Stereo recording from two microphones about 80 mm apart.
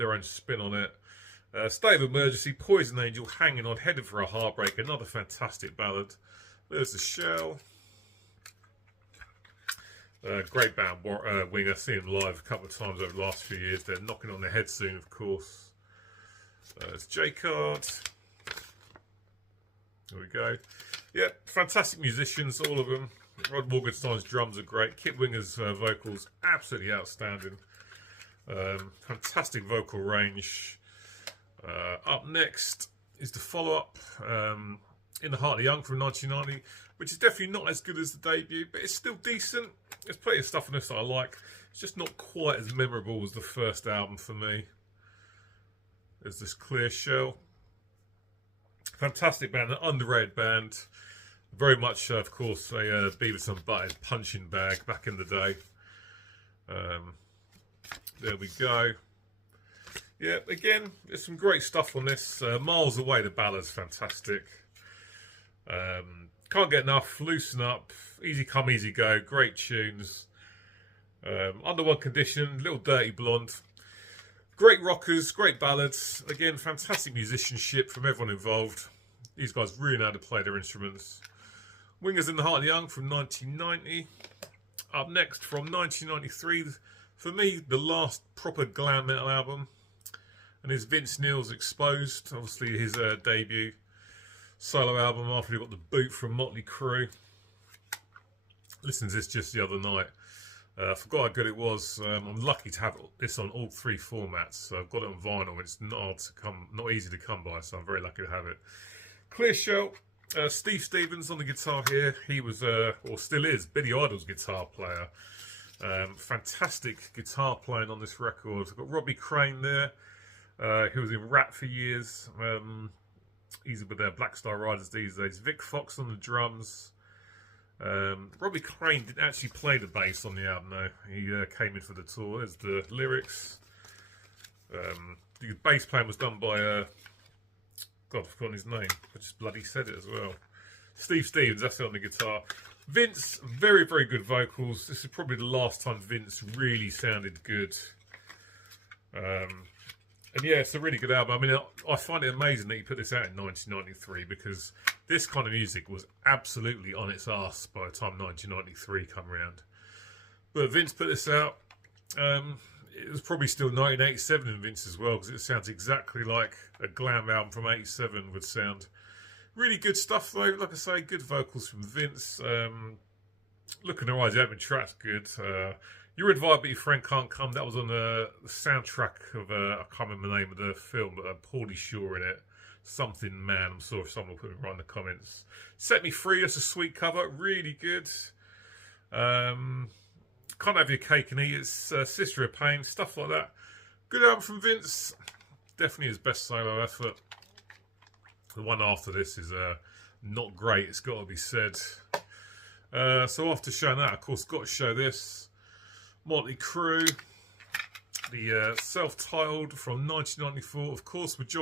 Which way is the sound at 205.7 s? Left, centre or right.
Right.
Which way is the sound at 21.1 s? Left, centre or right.
Right.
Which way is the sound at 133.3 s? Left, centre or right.
Right.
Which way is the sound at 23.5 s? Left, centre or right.
Right.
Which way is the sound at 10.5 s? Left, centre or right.
Right.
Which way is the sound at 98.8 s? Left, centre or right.
Right.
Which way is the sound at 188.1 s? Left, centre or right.
Right.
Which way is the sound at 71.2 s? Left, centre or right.
Right.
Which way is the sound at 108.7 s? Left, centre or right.
Right.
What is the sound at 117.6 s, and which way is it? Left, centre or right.
Speech, right.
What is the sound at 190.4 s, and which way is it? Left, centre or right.
Speech, right.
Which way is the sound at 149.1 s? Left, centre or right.
Right.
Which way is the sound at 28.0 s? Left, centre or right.
Right.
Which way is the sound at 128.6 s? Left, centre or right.
Right.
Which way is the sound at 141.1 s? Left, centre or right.
Right.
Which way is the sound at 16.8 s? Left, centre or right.
Right.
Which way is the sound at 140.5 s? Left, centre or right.
Right.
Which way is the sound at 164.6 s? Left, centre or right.
Right.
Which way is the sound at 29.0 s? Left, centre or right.
Right.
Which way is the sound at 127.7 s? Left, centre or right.
Right.